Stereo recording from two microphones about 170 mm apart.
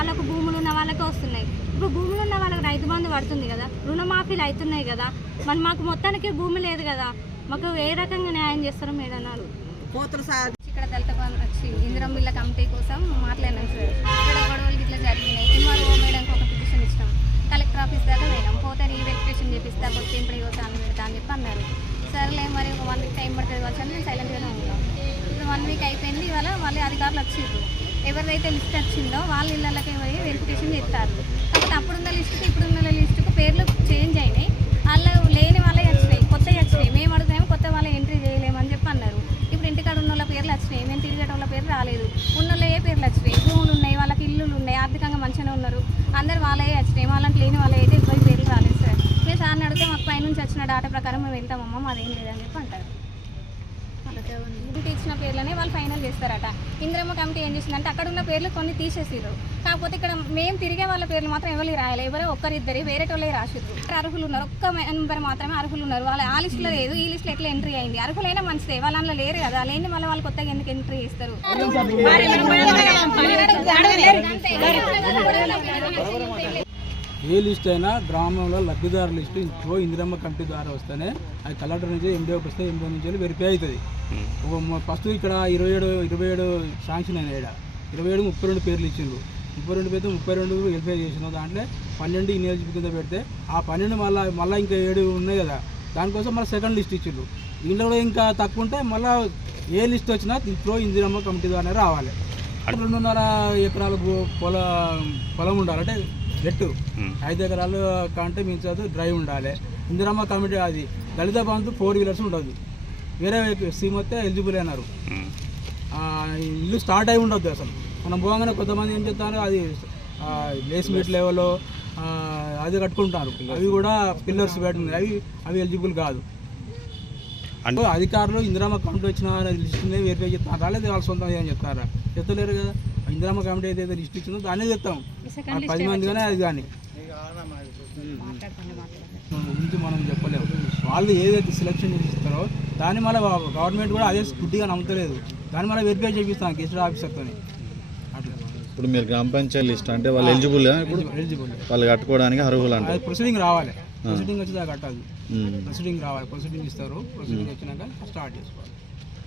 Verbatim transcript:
వాళ్ళకు భూములు ఉన్న వాళ్ళకే వస్తున్నాయి. ఇప్పుడు భూములు ఉన్న వాళ్ళకి రైతు బంధు పడుతుంది కదా, రుణమాఫీలు అవుతున్నాయి కదా, మరి మాకు మొత్తానికి భూమి లేదు కదా, మాకు ఏ రకంగా న్యాయం చేస్తారో మేడన్నారు. ఇక్కడ దళిత వచ్చి ఇందిరం బిళ్ళ కమిటీ కోసం మాట్లాడినాం సార్. ఇక్కడ గొడవలు ఇట్లా జరిగినాయి. ఎంఆర్ఓ మేడంకి ఒక పిటిషన్ ఇచ్చినాం, కలెక్టర్ ఆఫీస్ దాకా పోయినాం. పోతే రీవెరిఫికేషన్ చేపిస్తా కొత్త ఇప్పుడు యువతాన్ని పెడతా అని చెప్పి అన్నారు. సరేలే మరి ఒక వన్ వీక్ టైం పడుతుంది వచ్చి అని మేము సైలెంట్గానే ఉన్నాం. ఇప్పుడు వన్ వీక్ అయిపోయింది. ఇవాళ మళ్ళీ అధికారులు వచ్చిండ్రు. ఎవరిదైతే లిస్ట్ వచ్చిందో వాళ్ళ ఇళ్ళకి పోయి వెరిఫికేషన్ చేస్తారు. కాబట్టి అప్పుడున్న లిస్టుకి ఇప్పుడున్న లిస్టుకు పేర్లు చేంజ్ అయినాయి. వాళ్ళు లేని వాళ్ళే వచ్చినాయి, కొత్తవి వచ్చినాయి. మేము అడుగుతామేమో కొత్త వాళ్ళే ఎంట్రీ చేయలేమని చెప్పి అన్నారు. ఇప్పుడు ఇంటికాడ ఉన్న వాళ్ళ పేర్లు వచ్చినాయి, మేము తిరిగేట వాళ్ళ పేర్లు రాలేదు. ఉన్న వాళ్ళే పేర్లు వచ్చినాయి, భూములు ఉన్నాయి, వాళ్ళకి ఇల్లులు ఉన్నాయి, ఆర్థికంగా మంచిగానే ఉన్నారు, అందరు వాళ్ళే వచ్చినాయి. వాళ్ళకి లేని వాళ్ళే అయితే ఇబ్బంది పేర్లు రాలేదు సార్. మేము సార్ని అడిగితే మాకు పైనుంచి వచ్చిన డాటా ప్రకారం మేము వెళ్తామమ్మా, మాదేం లేదని చెప్పి అంటారు. ఇంటికి ఇచ్చిన పేర్లనే వాళ్ళు ఫైనల్ చేస్తారట. ఇందిరమ్మ కమిటీ ఏం చేసిందంటే అక్కడ ఉన్న పేర్లు కొన్ని తీసేసారు. కాకపోతే ఇక్కడ మేము తిరిగే వాళ్ళ పేర్లు మాత్రం ఎవరు రాయాలి, ఎవరో ఒక్కరిద్దరి వేరే వాళ్ళే రాసిర్రు. ఇక్కడ అర్హులు ఉన్నారు, ఒక్క మెంబర్ మాత్రమే అర్హులు ఉన్నారు. వాళ్ళ ఆ లిస్టులో లేదు, ఈ లిస్టులో ఎట్లా ఎంట్రీ అయింది? అర్హులైనా మంచిదే, వాళ్ళ అందులో లేరు కదా, లేని మళ్ళీ వాళ్ళు కొత్తగా ఎందుకు ఎంట్రీ చేస్తారు? ఏ లిస్ట్ అయినా గ్రామంలో లబ్ధిదారు లిస్టు ఇంకో ఇందిరమ్మ కమిటీ ద్వారా వస్తేనే అది కలెక్టర్ నుంచి ఎండిఓ వస్తే ఎండిఓ నుంచి వెరిఫై అవుతుంది. ఫస్ట్ ఇక్కడ ఇరవై ఏడు ఇరవై ఏడు శాంక్షన్ అయిన ఏడా ఇరవై ఏడు ముప్పై రెండు పేర్లు ఇచ్చిండ్రు. ముప్పై రెండు పేర్లు ముప్పై రెండు వెరిఫై చేసినాం. దాంట్లో పన్నెండు ఇన్ఎలిజిబుల్ కింద పెడితే ఆ పన్నెండు మళ్ళీ మళ్ళీ ఇంకా ఏడు ఉన్నాయి కదా, దానికోసం మళ్ళీ సెకండ్ లిస్ట్ ఇచ్చిండ్రు. దీంట్లో కూడా ఇంకా తక్కువ ఉంటే మళ్ళీ ఏ లిస్ట్ వచ్చినా ఇంట్లో ఇందిరమ్మ కమిటీ ద్వారా రావాలి. రెండున్నర ఎకరాల పొల పొలం ఉండాలంటే ఎట్టు ఐదు ఎకరాలు కంటే మించదు డ్రైవ్ ఉండాలి. ఇందిరమ్మ కమిటీ అది దళిత బంధు ఫోర్ వీలర్స్ ఉండదు, వేరే స్కీమ్ వస్తే ఎలిజిబుల్ అయినారు. ఇల్లు స్టార్ట్ అయి ఉండొద్దు అసలు. మనం పోగానే కొంతమంది ఏం చేస్తారు, అది బేస్మెంట్ లెవెల్లో అది కట్టుకుంటారు, అవి కూడా పిల్లర్స్ పెట్టుకున్నాయి, అవి అవి ఎలిజిబుల్ కాదు. అంటే అధికారులు ఇందిరమ్మ కమిటీ వచ్చిన లిస్టుని వెరిఫై చెప్తారా లేదా వాళ్ళ సొంతం ఏం చెప్తారా? చెప్తలేరు కదా. ఇందిరమ్మ కమిటీ ఏదైతే లిస్ట్ ఇచ్చిందో దాన్నే చెప్తాం, పది మంది కానీ అది కానీ గురించి మనం చెప్పలేము. వాళ్ళు ఏదైతే సెలెక్షన్ చేస్తారో దాన్ని మళ్ళీ గవర్నమెంట్ కూడా అదే గుడ్డిగా నమ్మతలేదు, దాన్ని మళ్ళీ వెరిఫై చేపిస్తాం గెస్టెడ్ ఆఫీసర్తో. అట్లా ఇప్పుడు మీరు గ్రామ పంచాయతీ లిస్ట్ అంటే వాళ్ళు ఎలిజిబుల్ ఎలిజిబుల్ వాళ్ళు కట్టుకోవడానికి అర్హులు అంటే ప్రొసీడింగ్ రావాలి. ప్రొసీడింగ్ వచ్చి కట్టాలి, ప్రొసీడింగ్ రావాలి, ప్రొసీడింగ్ ఇస్తారు, ప్రొసీడింగ్ వచ్చినాక స్టార్ట్ చేసుకోవాలి.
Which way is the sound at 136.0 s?
15° left (ahead or behind).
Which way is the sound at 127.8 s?
25° left (ahead or behind).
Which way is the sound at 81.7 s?
20° left (ahead or behind).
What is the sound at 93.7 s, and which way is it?
A man's voice, 20° left (ahead or behind).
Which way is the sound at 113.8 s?
20° left (ahead or behind).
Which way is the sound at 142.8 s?
15° left (ahead or behind).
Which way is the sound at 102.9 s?
20° left (ahead or behind).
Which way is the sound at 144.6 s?
15° left (ahead or behind).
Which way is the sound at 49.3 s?
10° left (ahead or behind).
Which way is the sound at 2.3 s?
10° left (ahead or behind).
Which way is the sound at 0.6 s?
10° left (ahead or behind).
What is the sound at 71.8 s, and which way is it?
Speech, 75° left (ahead or behind).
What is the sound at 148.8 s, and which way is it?
Speech, 55° right (ahead or behind).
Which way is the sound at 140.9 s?
20° left (ahead or behind).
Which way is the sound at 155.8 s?
15° left (ahead or behind).